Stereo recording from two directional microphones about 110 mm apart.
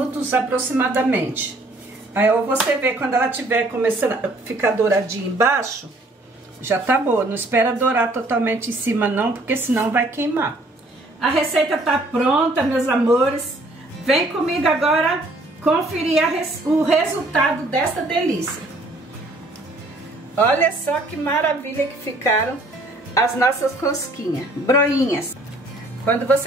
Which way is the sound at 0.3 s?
20° right (ahead or behind).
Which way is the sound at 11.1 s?
Centre (ahead or behind).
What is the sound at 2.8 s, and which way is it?
Speech, 20° right (ahead or behind).